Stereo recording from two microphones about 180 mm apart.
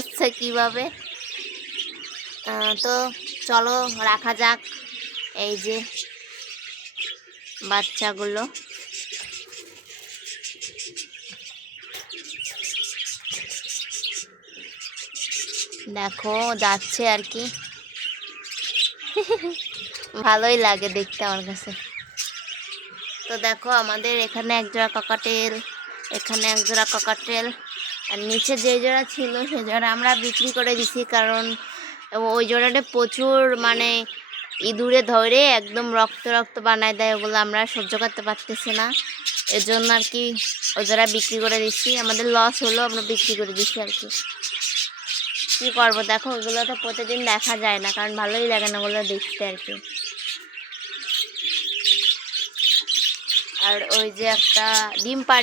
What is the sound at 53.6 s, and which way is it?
Speech, 15° right (ahead or behind).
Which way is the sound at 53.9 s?
5° right (ahead or behind).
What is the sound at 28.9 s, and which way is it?
A woman's voice, 45° right (ahead or behind).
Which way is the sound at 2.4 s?
20° right (ahead or behind).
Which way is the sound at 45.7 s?
5° left (ahead or behind).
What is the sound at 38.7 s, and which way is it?
Speech, 30° right (ahead or behind).